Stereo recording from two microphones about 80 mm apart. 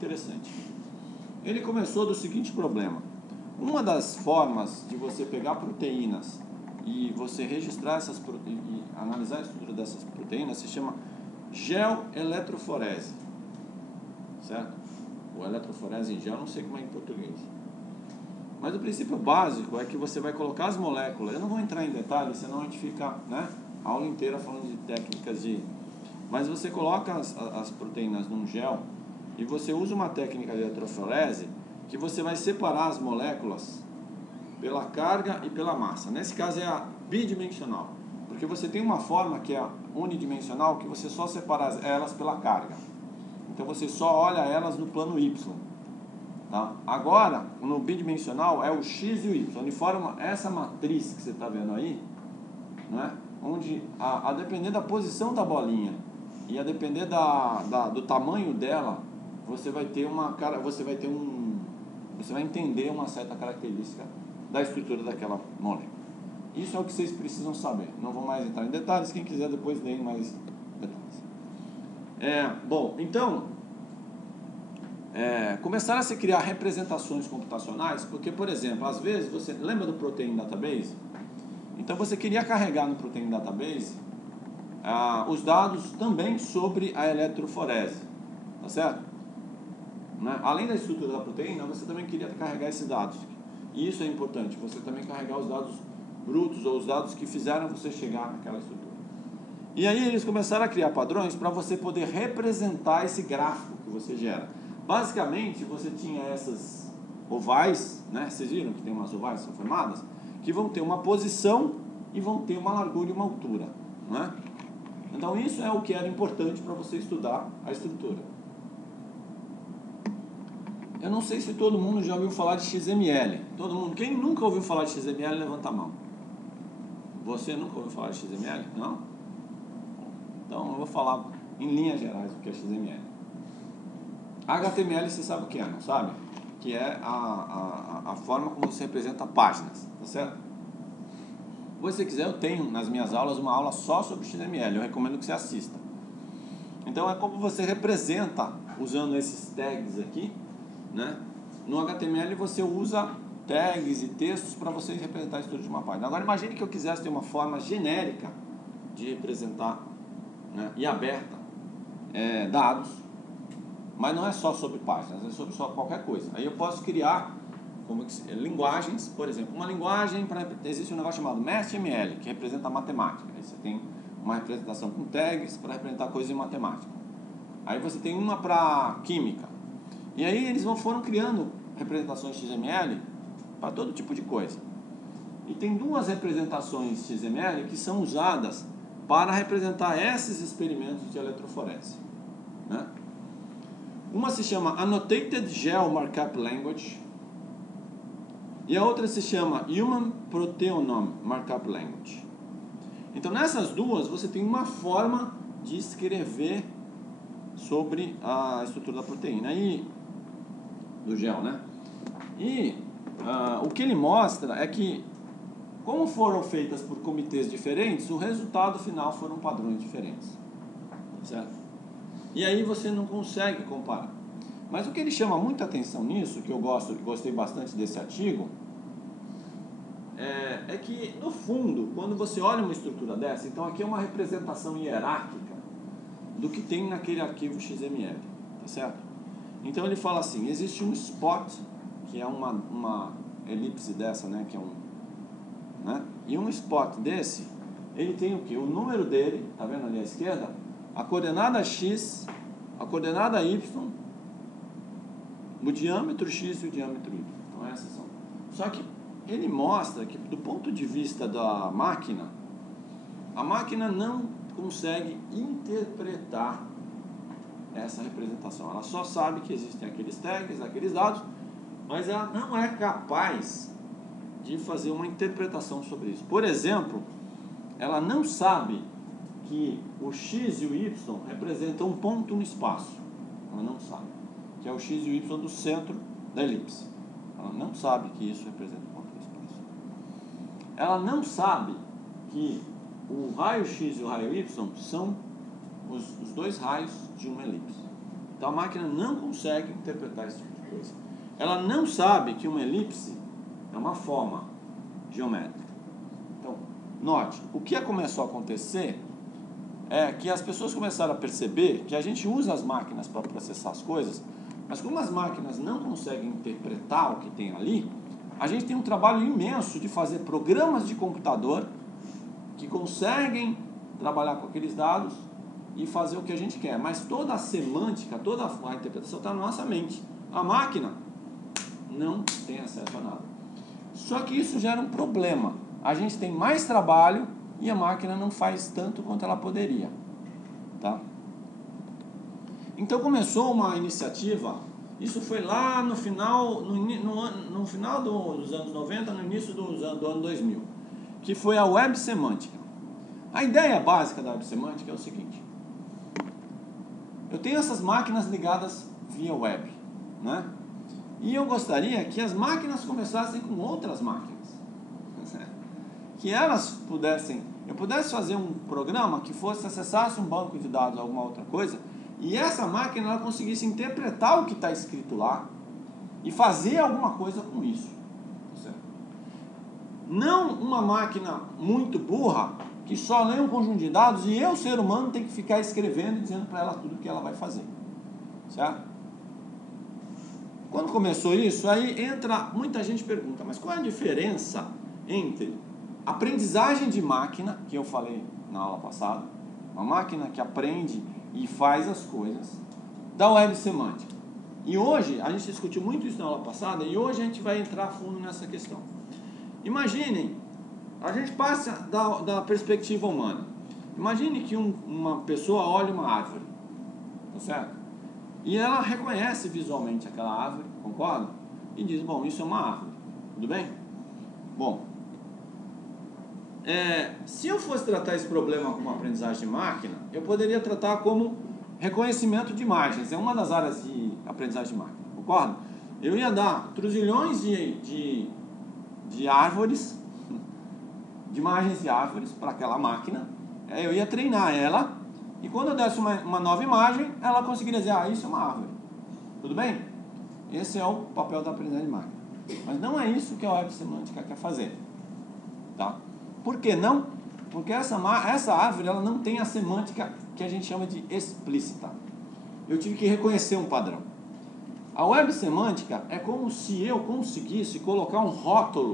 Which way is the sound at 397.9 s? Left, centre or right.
Left.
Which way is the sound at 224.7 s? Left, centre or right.
Left.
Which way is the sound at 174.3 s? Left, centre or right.
Left.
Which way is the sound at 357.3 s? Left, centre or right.
Left.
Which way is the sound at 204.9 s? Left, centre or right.
Left.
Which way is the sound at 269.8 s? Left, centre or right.
Left.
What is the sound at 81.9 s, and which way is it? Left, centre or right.
Speech, centre.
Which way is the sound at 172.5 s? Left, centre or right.
Left.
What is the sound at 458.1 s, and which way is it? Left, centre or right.
Speech, centre.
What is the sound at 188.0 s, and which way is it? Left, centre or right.
A man's voice, left.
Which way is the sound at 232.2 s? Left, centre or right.
Left.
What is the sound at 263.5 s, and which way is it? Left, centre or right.
Speech, centre.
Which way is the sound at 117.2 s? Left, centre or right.
Left.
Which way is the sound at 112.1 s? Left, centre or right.
Left.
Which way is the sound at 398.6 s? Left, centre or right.
Left.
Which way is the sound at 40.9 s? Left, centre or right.
Centre.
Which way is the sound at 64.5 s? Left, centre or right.
Left.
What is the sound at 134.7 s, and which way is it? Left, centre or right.
A man's voice, left.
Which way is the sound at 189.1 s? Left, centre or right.
Centre.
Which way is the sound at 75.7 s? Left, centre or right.
Centre.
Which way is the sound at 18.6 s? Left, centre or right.
Left.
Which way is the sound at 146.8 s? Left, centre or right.
Left.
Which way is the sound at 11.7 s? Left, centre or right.
Left.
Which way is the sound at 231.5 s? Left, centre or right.
Left.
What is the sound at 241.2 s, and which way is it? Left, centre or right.
A man's voice, left.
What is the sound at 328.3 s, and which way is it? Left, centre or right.
Speech, left.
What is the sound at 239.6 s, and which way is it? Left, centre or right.
A man's voice, left.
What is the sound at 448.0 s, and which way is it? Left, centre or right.
Speech, left.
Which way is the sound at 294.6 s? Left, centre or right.
Left.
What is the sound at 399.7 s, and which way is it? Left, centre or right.
A man's voice, left.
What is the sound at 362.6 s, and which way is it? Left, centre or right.
A man's voice, left.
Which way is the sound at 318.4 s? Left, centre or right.
Centre.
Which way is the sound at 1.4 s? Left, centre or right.
Left.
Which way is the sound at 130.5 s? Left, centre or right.
Left.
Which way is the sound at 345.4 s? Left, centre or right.
Centre.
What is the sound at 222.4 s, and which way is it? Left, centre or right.
A man's voice, centre.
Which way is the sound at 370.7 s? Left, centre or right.
Left.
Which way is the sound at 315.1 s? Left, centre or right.
Left.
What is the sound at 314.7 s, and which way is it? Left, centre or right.
A man's voice, centre.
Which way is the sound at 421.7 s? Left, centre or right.
Centre.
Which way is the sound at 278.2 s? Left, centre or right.
Centre.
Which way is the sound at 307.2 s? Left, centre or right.
Left.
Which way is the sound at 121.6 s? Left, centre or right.
Left.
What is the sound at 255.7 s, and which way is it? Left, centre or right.
A man's voice, left.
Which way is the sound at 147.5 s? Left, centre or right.
Centre.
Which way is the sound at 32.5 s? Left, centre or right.
Left.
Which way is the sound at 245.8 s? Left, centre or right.
Left.